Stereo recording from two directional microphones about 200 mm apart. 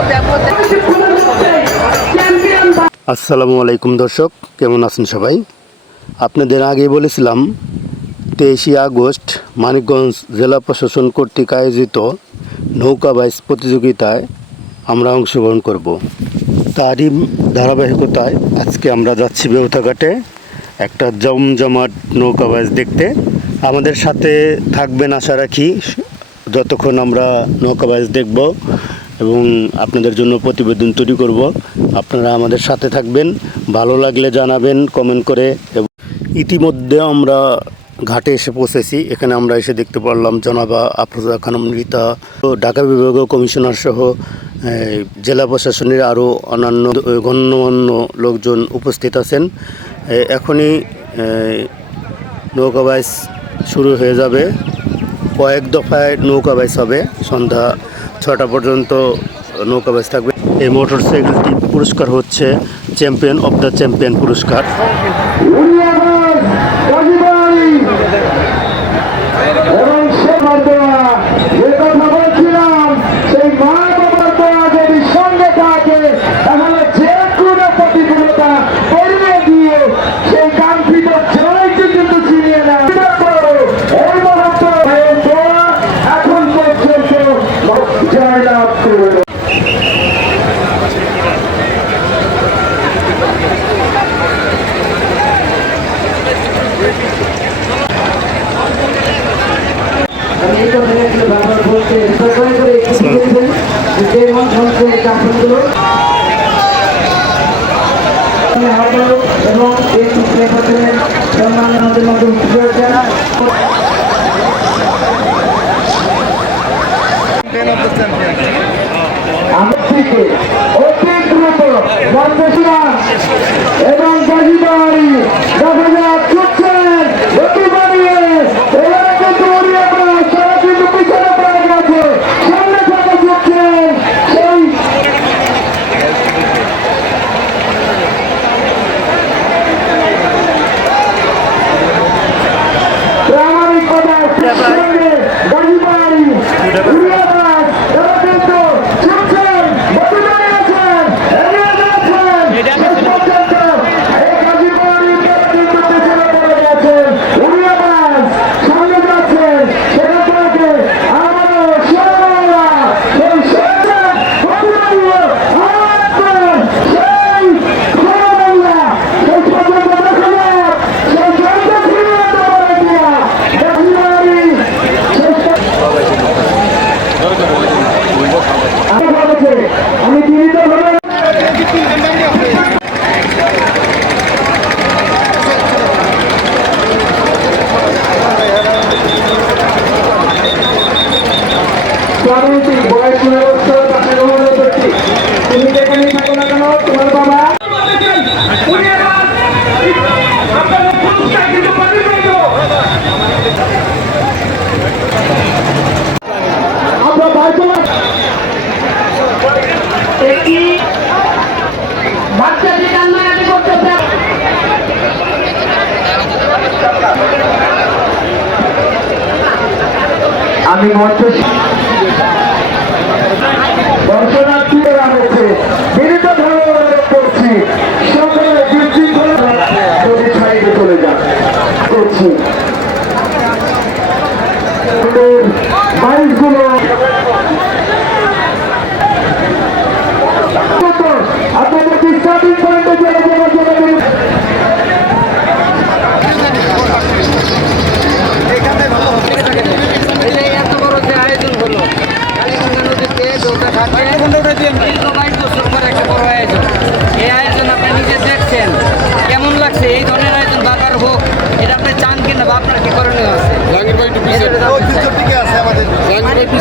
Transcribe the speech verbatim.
আসসালামু আলাইকুম দর্শক, কেমন আছেন সবাই? আপনাদের আগেই বলেছিলাম তেইশে আগস্ট মানিকগঞ্জ জেলা প্রশাসন কর্তৃক আয়োজিত নৌকা বাইচ প্রতিযোগিতায় আমরা অংশগ্রহণ করব। তারই ধারাবাহিকতায় আজকে আমরা যাচ্ছি বেউথাঘাটে একটা জমজমাট নৌকা বাইচ দেখতে। আমাদের সাথে থাকবেন আশা রাখি যতক্ষণ আমরা নৌকা বাইচ দেখব এবং আপনাদের জন্য প্রতিবেদন তৈরি করব। আপনারা আমাদের সাথে থাকবেন, ভালো লাগলে জানাবেন কমেন্ট করে। ইতিমধ্যে আমরা ঘাটে এসে পৌঁছেছি। এখানে আমরা এসে দেখতে পারলাম জনাবা আফরোজা খানম রিতা, ঢাকা বিভাগীয় কমিশনার সহ জেলা প্রশাসনের আরও অন্যান্য গণ্যমান্য লোকজন উপস্থিত আছেন। এখনই নৌকা বাইচ শুরু হয়ে যাবে। কয়েক দফায় নৌকা বাইচ হবে, সন্ধ্যা ছটা পর্যন্ত নৌকা বাইচ থাকবে। এই মোটর সাইকেলটি পুরস্কার হচ্ছে চ্যাম্পিয়ন অফ দ্য চ্যাম্পিয়ন পুরস্কার। এবং গাজীবাড়ি দেখা যাক ছুটছেন গতি বাড়িয়ে এবারে কিন্তু ওড়িয়ারা সারা কিন্তু পিছনে পড়ে গেছে, সামনে থেকে ছুটছেন সেই প্রামাণিক পদার সঙ্গে গাজীবাড়ি ওড়িয়ারা এরা কিন্তু ছুটছেন গতি বাড়িয়েছেন। আমি মঞ্চ দর্শনার্থীরা হচ্ছে বিনীত ধন্যবাদ করছি। সকলে বিশৃঙ্খলা যদি সাইডে চলে যান করছি। বাইকগুলো আপনাদেরকে স্টার্টিং পয়েন্টে চলে যাওয়ার জন্য কেমন লাগছে? এই ধরনের আয়োজন বারবার হোক, এটা আপনি চান কিনা বা আপনার কি করণীয় আছে?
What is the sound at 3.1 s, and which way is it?
Speech, 15° left (ahead or behind).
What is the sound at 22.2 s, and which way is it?
Speech, 45° left (ahead or behind).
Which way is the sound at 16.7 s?
35° left (ahead or behind).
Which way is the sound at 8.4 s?
20° left (ahead or behind).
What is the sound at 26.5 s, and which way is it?
Speech, 35° left (ahead or behind).